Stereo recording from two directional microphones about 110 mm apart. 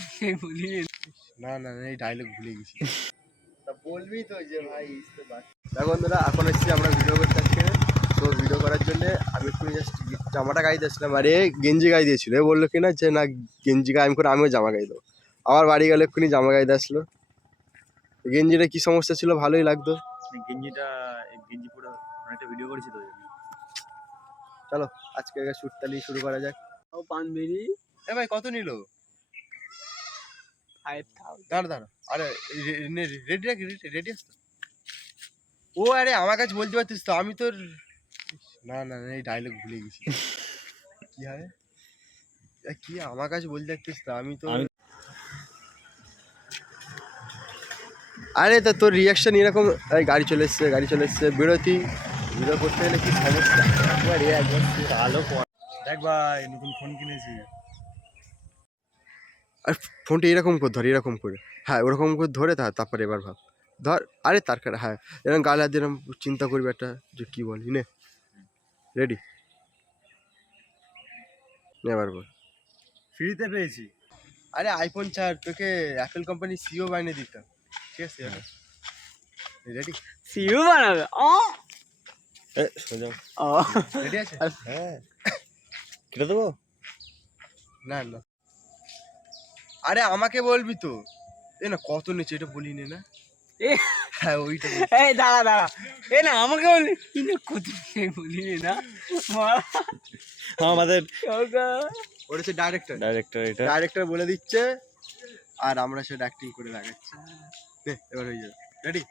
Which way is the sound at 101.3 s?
10° left (ahead or behind).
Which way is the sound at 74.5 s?
5° right (ahead or behind).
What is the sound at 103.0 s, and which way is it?
Speech, 60° right (ahead or behind).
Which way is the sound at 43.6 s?
5° right (ahead or behind).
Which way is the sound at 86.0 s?
60° right (ahead or behind).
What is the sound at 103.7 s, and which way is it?
Speech, 10° right (ahead or behind).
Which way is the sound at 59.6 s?
10° right (ahead or behind).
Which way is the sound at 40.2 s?
70° right (ahead or behind).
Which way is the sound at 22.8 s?
20° right (ahead or behind).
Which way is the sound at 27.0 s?
10° left (ahead or behind).